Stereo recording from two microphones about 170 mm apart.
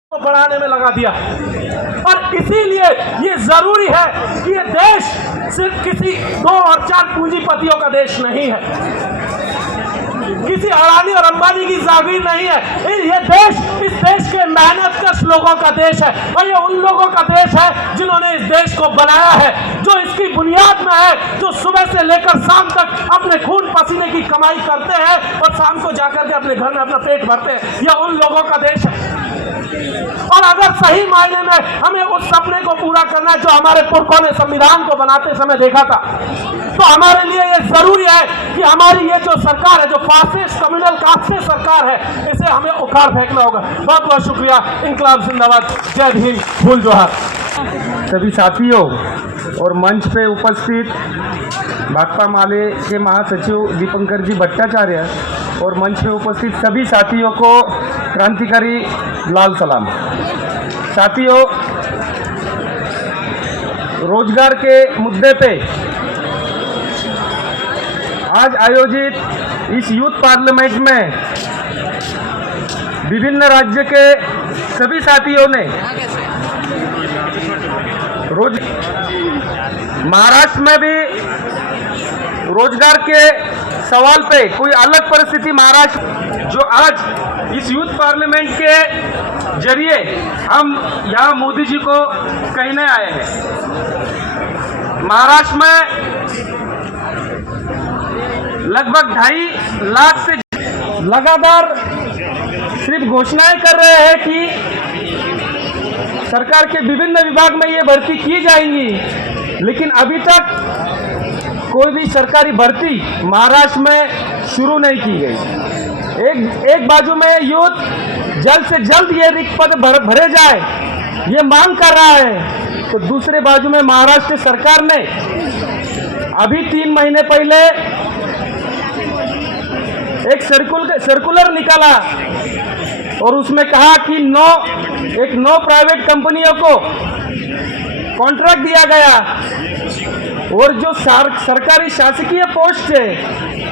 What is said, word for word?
बढ़ाने में लगा दिया। और इसीलिए ये जरूरी है कि ये देश सिर्फ किसी दो और चार पूंजीपतियों का देश नहीं है, किसी अडानी और अंबानी की जागीर नहीं है। ये देश इस देश के मेहनतकश लोगों का देश है और ये उन लोगों का देश है जिन्होंने इस देश को बनाया है, जो इसकी बुनियाद में है, जो सुबह से लेकर शाम तक अपने खून पसीने की कमाई करते हैं और शाम को जाकर के अपने घर में अपना पेट भरते हैं। यह उन लोगों का देश है। और अगर सही मायने में हमें उस सपने को पूरा करना है जो हमारे पुरखों ने संविधान को बनाते समय देखा था, तो हमारे लिए ये जरूरी है कि हमारी ये जो सरकार है, जो फासिस्ट कम्युनल कास्ट सरकार है, इसे हमें उखाड़ फेंकना होगा। बहुत बहुत शुक्रिया। इंकलाब जिंदाबाद, जय भीम, फूल जोहार। सभी साथियों और मंच पे उपस्थित भाकपा माले के महासचिव दीपंकर जी भट्टाचार्य और मंच पे उपस्थित सभी साथियों को क्रांतिकारी लाल सलाम। साथियों, रोजगार के मुद्दे पे आज आयोजित इस यूथ पार्लियामेंट में विभिन्न राज्य के सभी साथियों ने रोज महाराष्ट्र में भी रोजगार के सवाल पे कोई अलग परिस्थिति महाराष्ट्र, जो आज इस यूथ पार्लियामेंट के जरिए हम यहाँ मोदी जी को कहने आए हैं। महाराष्ट्र में लगभग ढाई लाख से लगातार सिर्फ घोषणाएं कर रहे हैं कि सरकार के विभिन्न विभाग में ये भर्ती की जाएंगी, लेकिन अभी तक कोई भी सरकारी भर्ती महाराष्ट्र में शुरू नहीं की गई। एक एक बाजू में यूथ जल्द से जल्द ये रिक्त पद भर, भरे जाए ये मांग कर रहा है, तो दूसरे बाजू में महाराष्ट्र सरकार ने अभी तीन महीने पहले एक सर्कुलर सर्कुलर निकाला और उसमें कहा कि नौ एक नौ प्राइवेट कंपनियों को कॉन्ट्रैक्ट दिया गया और जो सरकारी शासकीय पोस्ट है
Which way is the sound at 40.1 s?
40° right (ahead or behind).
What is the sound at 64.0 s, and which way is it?
Speech, 45° right (ahead or behind).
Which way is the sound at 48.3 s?
45° right (ahead or behind).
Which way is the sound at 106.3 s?
45° right (ahead or behind).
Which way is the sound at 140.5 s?
45° right (ahead or behind).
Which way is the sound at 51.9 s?
50° right (ahead or behind).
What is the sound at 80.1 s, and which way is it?
A man's voice, 60° right (ahead or behind).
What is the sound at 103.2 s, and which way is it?
A man's voice, 40° right (ahead or behind).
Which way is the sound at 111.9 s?
45° right (ahead or behind).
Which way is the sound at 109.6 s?
45° right (ahead or behind).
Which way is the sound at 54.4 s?
45° right (ahead or behind).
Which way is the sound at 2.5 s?
40° right (ahead or behind).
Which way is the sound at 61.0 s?
50° right (ahead or behind).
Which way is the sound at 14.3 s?
40° right (ahead or behind).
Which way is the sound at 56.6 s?
50° right (ahead or behind).